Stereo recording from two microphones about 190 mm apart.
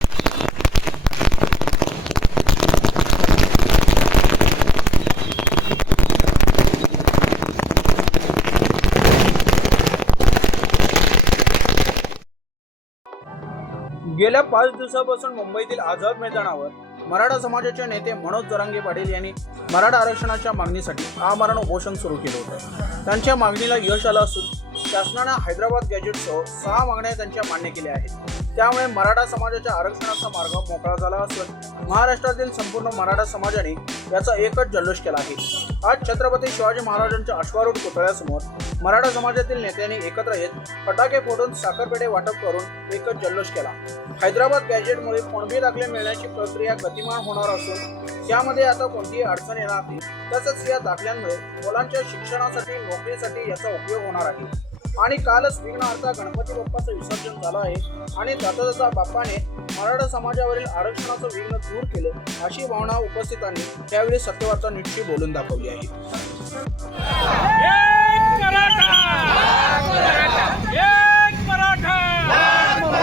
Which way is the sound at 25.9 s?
20° left (ahead or behind).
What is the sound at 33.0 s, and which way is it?
Speech, 20° left (ahead or behind).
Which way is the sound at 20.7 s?
Centre (ahead or behind).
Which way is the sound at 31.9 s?
20° left (ahead or behind).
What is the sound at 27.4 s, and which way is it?
Speech, centre (ahead or behind).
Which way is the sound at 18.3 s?
25° left (ahead or behind).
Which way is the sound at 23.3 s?
25° left (ahead or behind).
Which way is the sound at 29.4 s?
15° left (ahead or behind).